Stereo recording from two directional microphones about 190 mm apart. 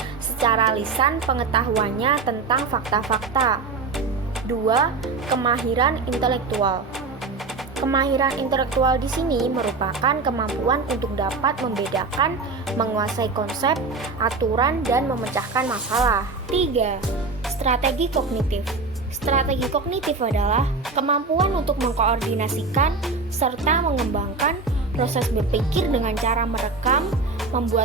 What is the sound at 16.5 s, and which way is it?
A woman's voice, 35° right (ahead or behind).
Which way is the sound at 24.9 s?
35° right (ahead or behind).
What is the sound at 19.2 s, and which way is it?
A woman's voice, 35° right (ahead or behind).